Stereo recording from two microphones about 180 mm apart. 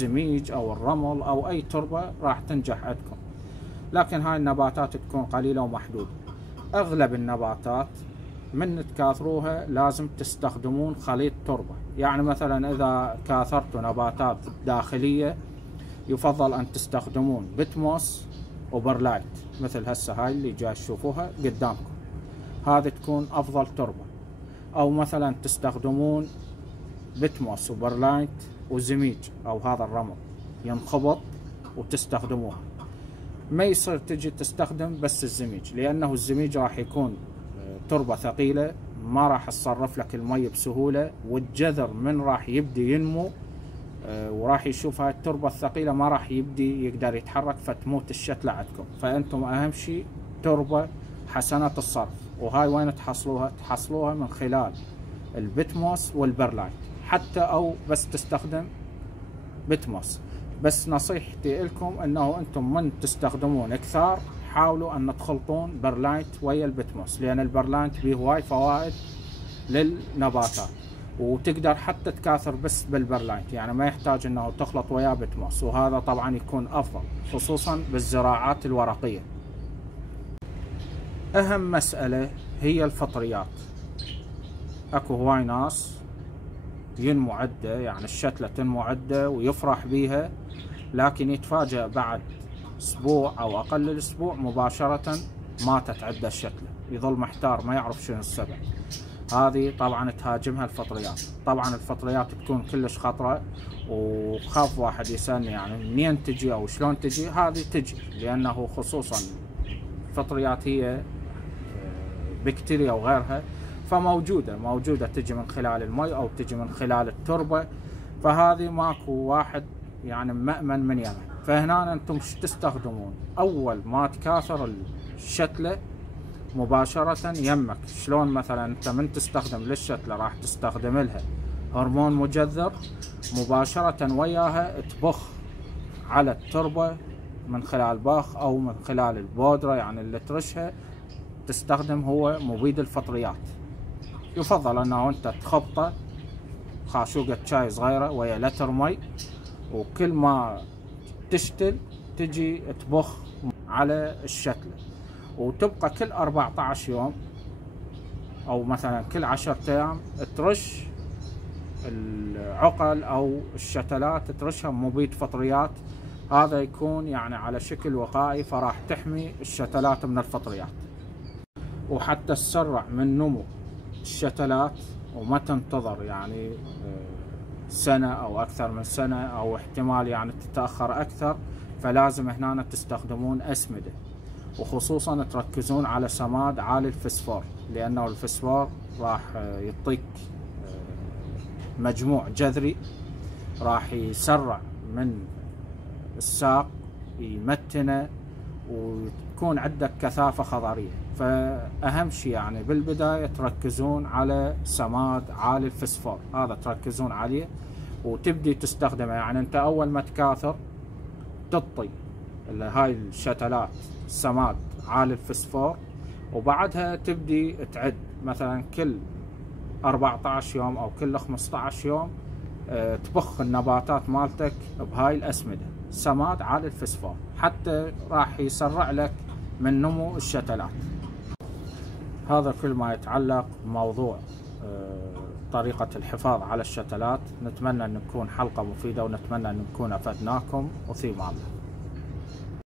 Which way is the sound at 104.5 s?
15° left (ahead or behind).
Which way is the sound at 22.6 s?
15° left (ahead or behind).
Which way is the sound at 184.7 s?
20° left (ahead or behind).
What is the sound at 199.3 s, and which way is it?
Speech, 15° left (ahead or behind).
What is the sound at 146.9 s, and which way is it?
A man's voice, 15° left (ahead or behind).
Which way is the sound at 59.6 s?
15° left (ahead or behind).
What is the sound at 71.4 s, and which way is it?
Speech, 15° left (ahead or behind).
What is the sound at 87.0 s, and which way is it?
Speech, 15° left (ahead or behind).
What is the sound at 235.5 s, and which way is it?
Speech, 20° left (ahead or behind).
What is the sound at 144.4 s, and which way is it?
A man's voice, 15° left (ahead or behind).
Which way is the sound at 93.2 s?
15° left (ahead or behind).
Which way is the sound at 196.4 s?
20° left (ahead or behind).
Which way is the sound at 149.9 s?
15° left (ahead or behind).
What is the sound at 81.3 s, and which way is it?
Speech, 15° left (ahead or behind).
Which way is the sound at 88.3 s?
15° left (ahead or behind).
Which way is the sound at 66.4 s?
15° left (ahead or behind).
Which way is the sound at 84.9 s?
10° left (ahead or behind).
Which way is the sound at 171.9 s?
25° left (ahead or behind).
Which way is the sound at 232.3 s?
15° left (ahead or behind).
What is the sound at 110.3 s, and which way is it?
Speech, 10° left (ahead or behind).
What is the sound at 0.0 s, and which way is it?
Speech, 15° left (ahead or behind).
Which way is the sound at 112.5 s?
10° left (ahead or behind).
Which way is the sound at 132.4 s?
15° left (ahead or behind).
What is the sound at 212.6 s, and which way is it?
Speech, 15° left (ahead or behind).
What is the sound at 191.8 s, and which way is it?
Speech, 20° left (ahead or behind).